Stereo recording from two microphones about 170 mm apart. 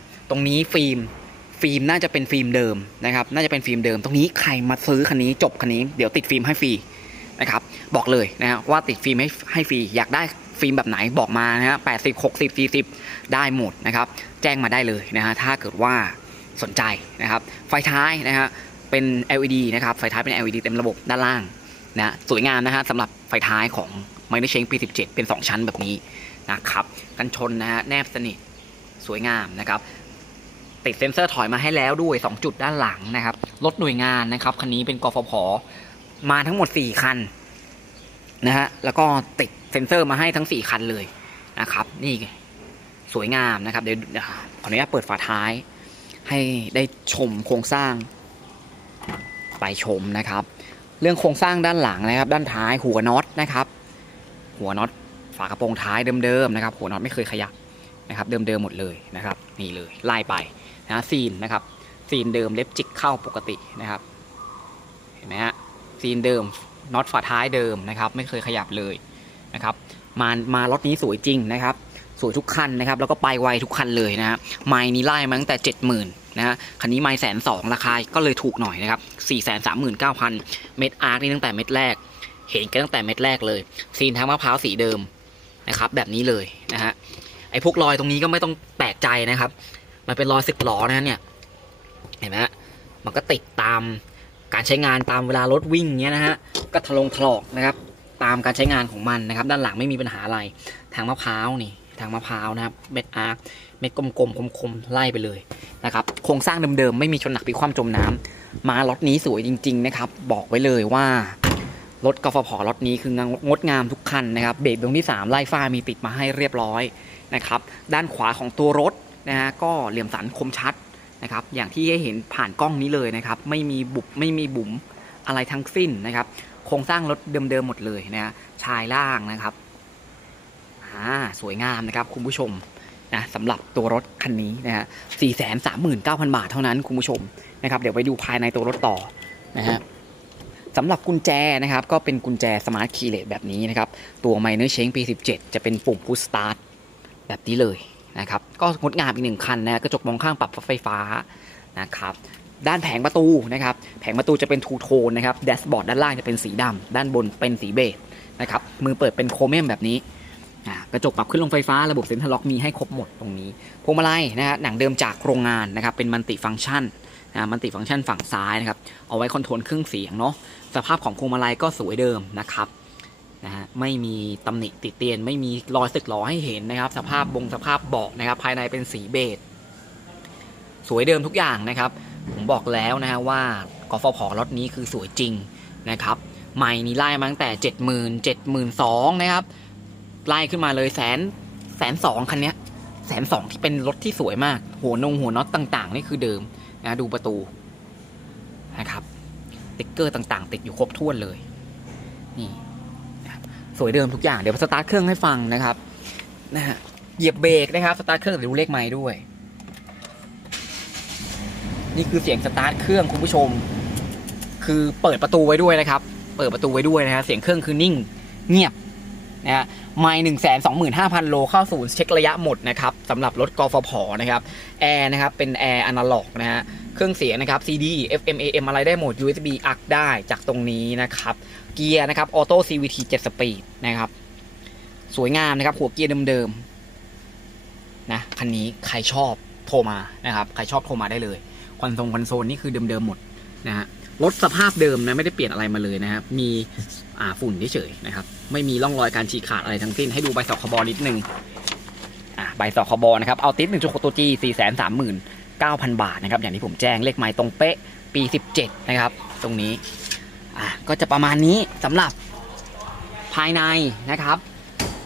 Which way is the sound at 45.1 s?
Centre (ahead or behind).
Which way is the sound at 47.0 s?
25° right (ahead or behind).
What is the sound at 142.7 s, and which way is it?
Speech, 5° right (ahead or behind).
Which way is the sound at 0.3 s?
10° left (ahead or behind).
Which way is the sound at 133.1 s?
Centre (ahead or behind).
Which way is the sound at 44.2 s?
5° right (ahead or behind).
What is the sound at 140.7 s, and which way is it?
Speech, 15° right (ahead or behind).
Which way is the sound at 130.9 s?
10° left (ahead or behind).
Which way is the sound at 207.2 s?
15° right (ahead or behind).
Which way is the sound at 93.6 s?
Centre (ahead or behind).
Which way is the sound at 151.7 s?
10° right (ahead or behind).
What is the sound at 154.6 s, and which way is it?
Speech, centre (ahead or behind).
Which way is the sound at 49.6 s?
5° right (ahead or behind).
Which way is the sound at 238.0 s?
Centre (ahead or behind).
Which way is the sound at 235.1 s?
5° left (ahead or behind).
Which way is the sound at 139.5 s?
25° right (ahead or behind).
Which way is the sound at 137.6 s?
10° right (ahead or behind).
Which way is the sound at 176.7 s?
Centre (ahead or behind).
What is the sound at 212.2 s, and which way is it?
Speech, 5° right (ahead or behind).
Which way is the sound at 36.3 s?
10° left (ahead or behind).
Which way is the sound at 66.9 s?
Centre (ahead or behind).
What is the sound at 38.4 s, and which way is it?
A man's voice, 5° left (ahead or behind).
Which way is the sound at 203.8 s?
15° right (ahead or behind).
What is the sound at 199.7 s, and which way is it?
Speech, 5° right (ahead or behind).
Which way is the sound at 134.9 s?
5° left (ahead or behind).